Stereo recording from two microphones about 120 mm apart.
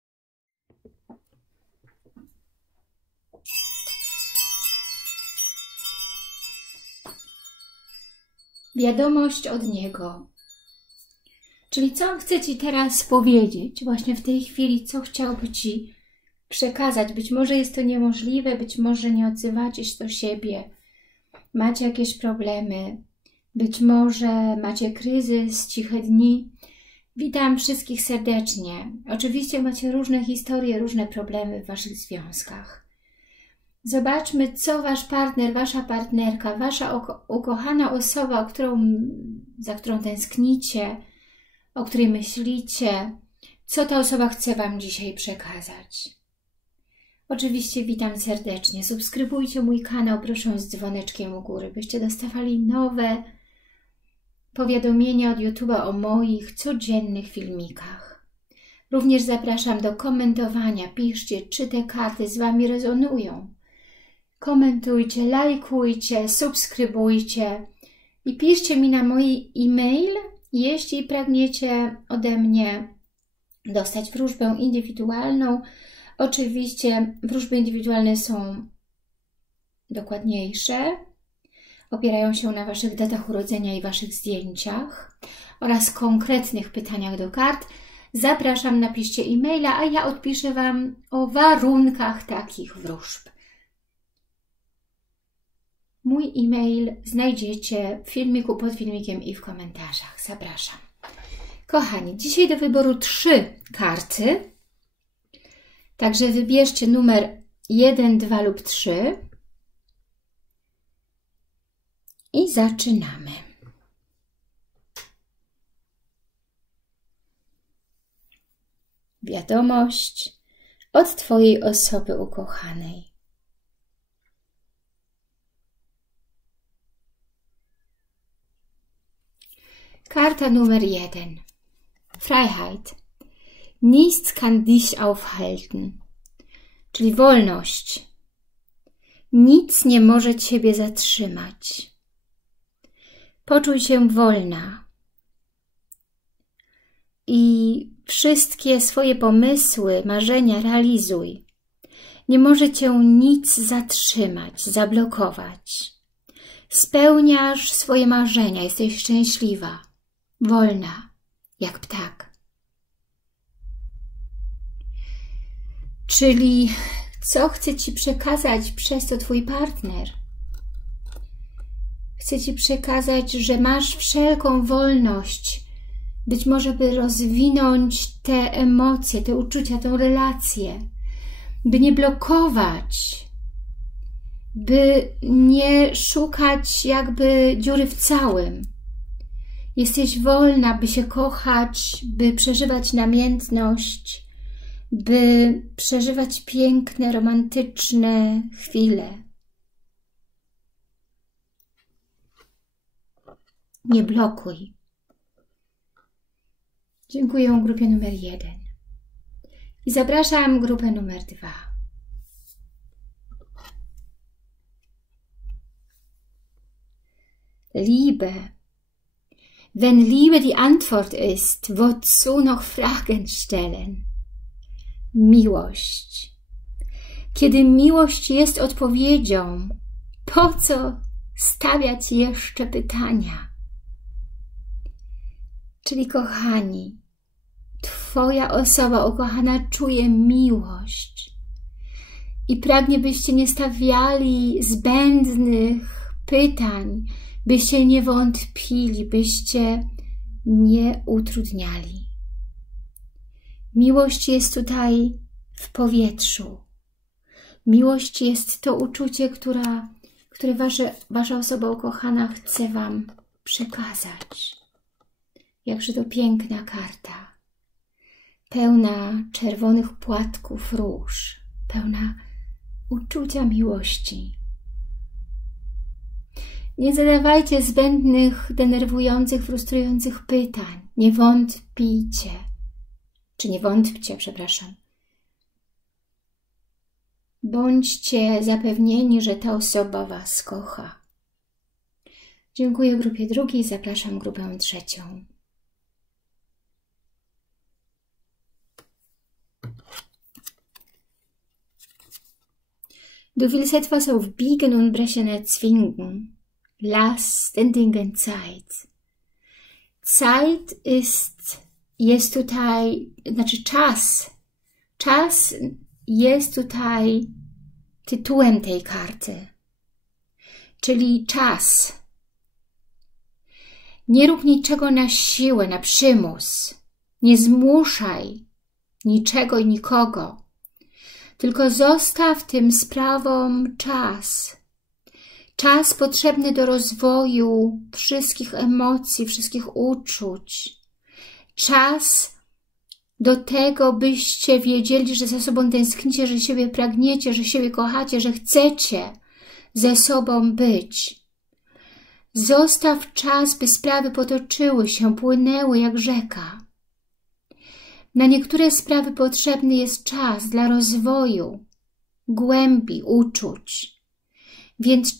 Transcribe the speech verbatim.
Wiadomość od Niego. Czyli co On chce Ci teraz powiedzieć, właśnie w tej chwili, co chciałby Ci przekazać. Być może jest to niemożliwe, być może nie odzywacie się do siebie, macie jakieś problemy, być może macie kryzys, ciche dni. Witam wszystkich serdecznie. Oczywiście macie różne historie, różne problemy w Waszych związkach. Zobaczmy, co Wasz partner, Wasza partnerka, Wasza ukochana osoba, o którą, za którą tęsknicie, o której myślicie, co ta osoba chce Wam dzisiaj przekazać. Oczywiście witam serdecznie. Subskrybujcie mój kanał, proszę z dzwoneczkiem u góry, byście dostawali nowe powiadomienia od YouTube'a o moich codziennych filmikach. Również zapraszam do komentowania. Piszcie, czy te karty z Wami rezonują. Komentujcie, lajkujcie, subskrybujcie i piszcie mi na mój e-mail, jeśli pragniecie ode mnie dostać wróżbę indywidualną. Oczywiście wróżby indywidualne są dokładniejsze, opierają się na Waszych datach urodzenia i Waszych zdjęciach oraz konkretnych pytaniach do kart. Zapraszam, napiszcie e-maila, a ja odpiszę Wam o warunkach takich wróżb. Mój e-mail znajdziecie w filmiku, pod filmikiem i w komentarzach. Zapraszam. Kochani, dzisiaj do wyboru trzy karty. Także wybierzcie numer jeden, dwa lub trzy. I zaczynamy. Wiadomość od Twojej osoby ukochanej. Karta numer jeden. Freiheit. Nichts kann dich aufhalten. Czyli wolność. Nic nie może Ciebie zatrzymać. Poczuj się wolna. I wszystkie swoje pomysły, marzenia realizuj. Nie może Cię nic zatrzymać, zablokować. Spełniasz swoje marzenia, jesteś szczęśliwa. Wolna, jak ptak. Czyli co chce Ci przekazać przez to Twój partner? Chce Ci przekazać, że masz wszelką wolność, być może by rozwinąć te emocje, te uczucia, tę relację, by nie blokować, by nie szukać jakby dziury w całym. Jesteś wolna, by się kochać, by przeżywać namiętność, by przeżywać piękne, romantyczne chwile. Nie blokuj. Dziękuję grupie numer jeden. I zapraszam grupę numer dwa. Liebe. Wenn Liebe die Antwort ist, wozu noch Fragen stellen? Miłość. Kiedy miłość jest odpowiedzią, po co stawiać jeszcze pytania? Czyli kochani, Twoja osoba ukochana czuje miłość i pragnie, byście nie stawiali zbędnych pytań, byście nie wątpili, byście nie utrudniali. Miłość jest tutaj w powietrzu. Miłość jest to uczucie, która, które wasze, wasza osoba ukochana chce wam przekazać. Jakże to piękna karta. Pełna czerwonych płatków róż. Pełna uczucia miłości. Nie zadawajcie zbędnych, denerwujących, frustrujących pytań. Nie wątpijcie. Czy nie wątpcie, przepraszam. Bądźcie zapewnieni, że ta osoba was kocha. Dziękuję grupie drugiej, zapraszam grupę trzecią. Du willst etwas auf Biegen und Brechen erzwingen. Lass den Dingen Zeit. Zeit ist, jest tutaj, znaczy czas. Czas jest tutaj tytułem tej karty. Czyli czas. Nie rób niczego na siłę, na przymus. Nie zmuszaj niczego i nikogo. Tylko zostaw tym sprawom czas. Czas potrzebny do rozwoju wszystkich emocji, wszystkich uczuć. Czas do tego, byście wiedzieli, że ze sobą tęsknicie, że siebie pragniecie, że siebie kochacie, że chcecie ze sobą być. Zostaw czas, by sprawy potoczyły się, płynęły jak rzeka. Na niektóre sprawy potrzebny jest czas dla rozwoju, głębi, uczuć. Więc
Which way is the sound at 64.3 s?
45° left (ahead or behind).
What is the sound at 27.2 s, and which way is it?
A woman's voice, 45° left (ahead or behind).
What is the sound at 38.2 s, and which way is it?
A woman's voice, 40° left (ahead or behind).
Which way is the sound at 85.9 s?
40° left (ahead or behind).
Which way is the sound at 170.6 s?
15° left (ahead or behind).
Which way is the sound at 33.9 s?
40° left (ahead or behind).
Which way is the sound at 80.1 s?
40° left (ahead or behind).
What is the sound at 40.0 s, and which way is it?
A woman's voice, 45° left (ahead or behind).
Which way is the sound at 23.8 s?
35° left (ahead or behind).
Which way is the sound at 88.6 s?
40° left (ahead or behind).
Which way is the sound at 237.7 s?
45° left (ahead or behind).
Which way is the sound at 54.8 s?
40° left (ahead or behind).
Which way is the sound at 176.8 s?
40° left (ahead or behind).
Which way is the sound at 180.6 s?
45° left (ahead or behind).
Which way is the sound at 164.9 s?
35° left (ahead or behind).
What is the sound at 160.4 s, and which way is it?
A woman's voice, 35° left (ahead or behind).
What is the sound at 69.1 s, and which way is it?
Speech, 40° left (ahead or behind).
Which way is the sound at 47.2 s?
40° left (ahead or behind).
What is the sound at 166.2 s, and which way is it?
A woman's voice, 40° left (ahead or behind).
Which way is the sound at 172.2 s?
45° left (ahead or behind).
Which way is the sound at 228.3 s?
45° left (ahead or behind).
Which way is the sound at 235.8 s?
50° left (ahead or behind).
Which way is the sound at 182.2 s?
45° left (ahead or behind).